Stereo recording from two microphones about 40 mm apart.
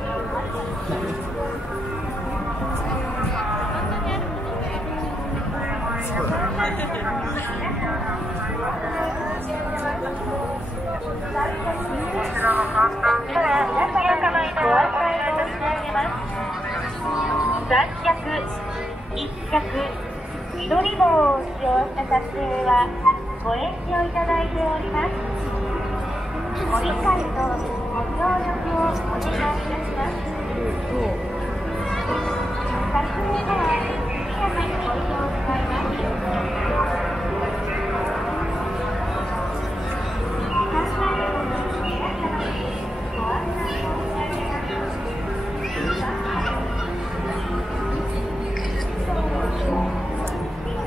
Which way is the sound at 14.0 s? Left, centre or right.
Centre.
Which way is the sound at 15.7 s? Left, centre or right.
Centre.